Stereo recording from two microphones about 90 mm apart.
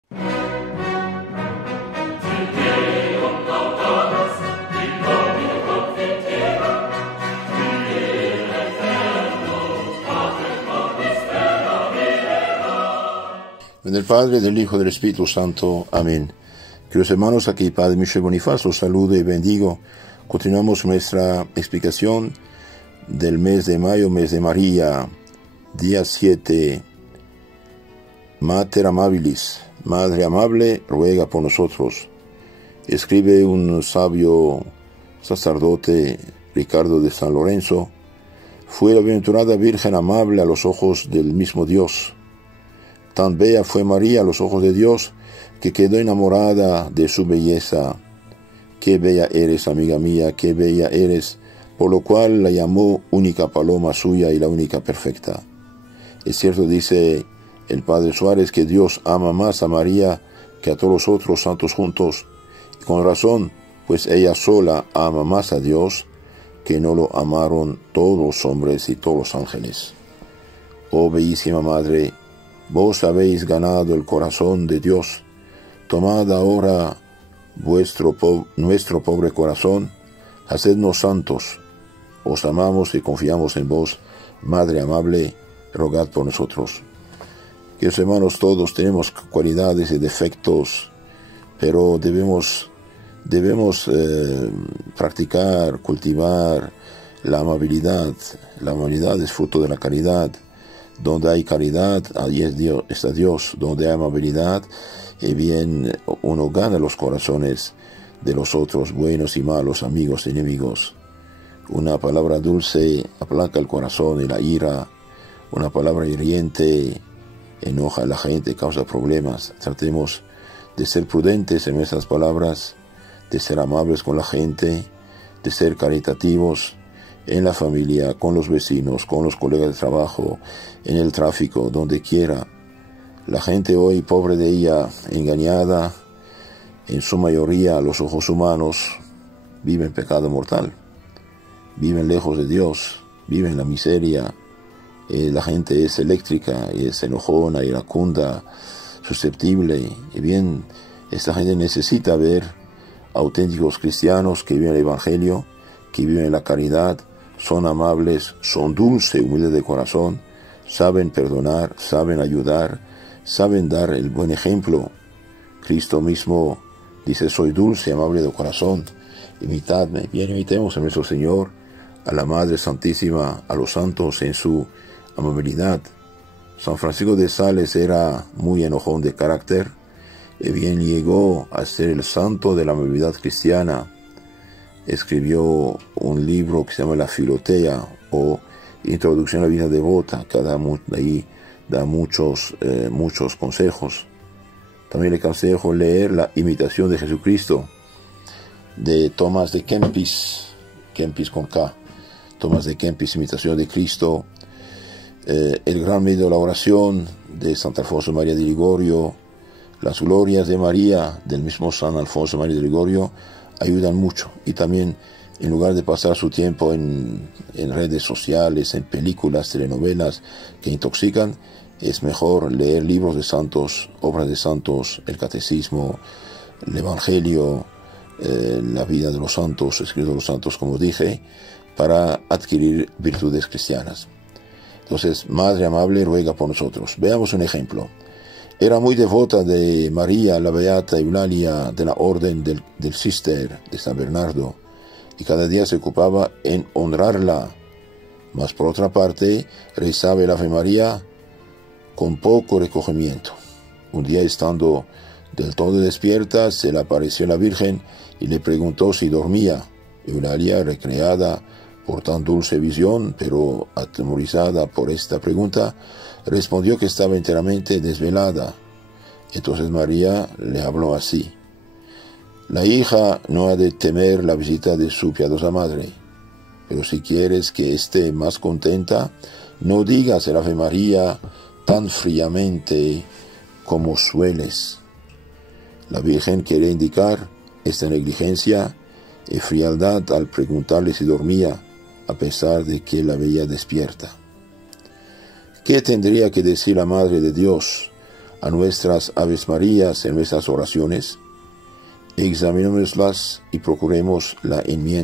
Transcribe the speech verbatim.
Del Padre, del Hijo y del Espíritu Santo. Amén. Queridos hermanos, aquí Padre Michel Bonifaz los saludo y bendigo. Continuamos nuestra explicación del mes de mayo, mes de María, día siete. Mater amabilis, Madre amable, ruega por nosotros. Escribe un sabio sacerdote, Ricardo de San Lorenzo: fue la bienaventurada Virgen amable a los ojos del mismo Dios. Tan bella fue María a los ojos de Dios, que quedó enamorada de su belleza. Qué bella eres, amiga mía, qué bella eres, por lo cual la llamó única paloma suya y la única perfecta. Es cierto, dice el Padre Suárez, que Dios ama más a María que a todos los otros santos juntos, y con razón, pues ella sola ama más a Dios que no lo amaron todos los hombres y todos los ángeles. Oh bellísima Madre, vos habéis ganado el corazón de Dios. Tomad ahora vuestro po nuestro pobre corazón, hacednos santos. Os amamos y confiamos en vos, Madre amable, rogad por nosotros. Queridos hermanos, todos tenemos cualidades y defectos, pero debemos, debemos eh, practicar, cultivar la amabilidad. La amabilidad es fruto de la caridad. Donde hay caridad, allí es Dios, está Dios. Donde hay amabilidad, y bien uno gana los corazones de los otros, buenos y malos, amigos y enemigos. Una palabra dulce aplaca el corazón y la ira. Una palabra hiriente enoja a la gente, causa problemas. Tratemos de ser prudentes en nuestras palabras, de ser amables con la gente, de ser caritativos en la familia, con los vecinos, con los colegas de trabajo, en el tráfico, donde quiera. La gente hoy, pobre de ella, engañada, en su mayoría a los ojos humanos, vive en pecado mortal, viven lejos de Dios, viven en la miseria. Eh, la gente es eléctrica, es enojona, iracunda, susceptible. Y bien, esta gente necesita ver auténticos cristianos que viven el Evangelio, que viven la caridad, son amables, son dulces, humildes de corazón, saben perdonar, saben ayudar, saben dar el buen ejemplo Cristo mismo dice: soy dulce y amable de corazón, imitadme. Bien, imitemos a nuestro Señor, a la Madre Santísima, a los santos en su amabilidad. San Francisco de Sales era muy enojón de carácter, y bien llegó a ser el santo de la amabilidad cristiana. Escribió un libro que se llama La Filotea, o Introducción a la vida devota, que da, ahí da muchos, eh, muchos consejos. También le aconsejo leer La Imitación de Jesucristo, de Tomás de Kempis, Kempis con K, Tomás de Kempis, Imitación de Cristo, eh, El gran medio de la oración, de Santo Alfonso María de Ligorio, Las glorias de María, del mismo San Alfonso María de Ligorio, ayudan mucho. Y también, en lugar de pasar su tiempo en, en redes sociales, en películas, telenovelas que intoxican, es mejor leer libros de santos, obras de santos, el catecismo, el evangelio, eh, la vida de los santos, escritos de los santos, como dije, para adquirir virtudes cristianas. Entonces, Madre amable, ruega por nosotros. Veamos un ejemplo. Era muy devota de María, la Beata Eulalia, de la Orden del, del Cister de San Bernardo, y cada día se ocupaba en honrarla. Mas por otra parte, rezaba el Ave María con poco recogimiento. Un día, estando del todo despierta, se le apareció la Virgen y le preguntó si dormía. Eulalia, recreada por tan dulce visión, pero atemorizada por esta pregunta, respondió que estaba enteramente desvelada. Entonces María le habló así: la hija no ha de temer la visita de su piadosa madre, pero si quieres que esté más contenta, no digas el Ave María tan fríamente como sueles. La Virgen quería indicar esta negligencia y frialdad al preguntarle si dormía, a pesar de que la veía despierta. ¿Qué tendría que decir la Madre de Dios a nuestras Aves Marías en nuestras oraciones? Examinémoslas y procuremos la enmienda.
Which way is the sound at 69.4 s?
55° right (ahead or behind).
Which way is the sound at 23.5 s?
35° right (ahead or behind).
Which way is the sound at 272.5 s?
55° right (ahead or behind).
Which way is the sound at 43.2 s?
40° right (ahead or behind).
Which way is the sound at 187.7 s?
40° right (ahead or behind).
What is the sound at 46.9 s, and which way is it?
Speech, 35° right (ahead or behind).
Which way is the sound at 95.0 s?
40° right (ahead or behind).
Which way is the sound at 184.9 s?
35° right (ahead or behind).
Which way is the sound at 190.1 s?
60° right (ahead or behind).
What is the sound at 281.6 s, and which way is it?
Speech, 70° right (ahead or behind).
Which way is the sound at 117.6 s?
40° right (ahead or behind).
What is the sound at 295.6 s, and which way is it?
Speech, 45° right (ahead or behind).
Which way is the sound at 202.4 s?
45° right (ahead or behind).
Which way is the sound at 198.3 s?
55° right (ahead or behind).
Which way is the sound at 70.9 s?
40° right (ahead or behind).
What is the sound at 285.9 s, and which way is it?
Speech, 45° right (ahead or behind).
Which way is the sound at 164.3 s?
40° right (ahead or behind).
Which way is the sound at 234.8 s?
50° right (ahead or behind).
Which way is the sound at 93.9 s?
40° right (ahead or behind).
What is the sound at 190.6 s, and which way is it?
Speech, 35° right (ahead or behind).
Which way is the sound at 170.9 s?
30° right (ahead or behind).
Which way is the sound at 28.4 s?
40° right (ahead or behind).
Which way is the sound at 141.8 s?
40° right (ahead or behind).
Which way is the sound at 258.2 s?
55° right (ahead or behind).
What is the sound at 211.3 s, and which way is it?
Speech, 50° right (ahead or behind).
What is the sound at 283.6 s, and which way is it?
Speech, 40° right (ahead or behind).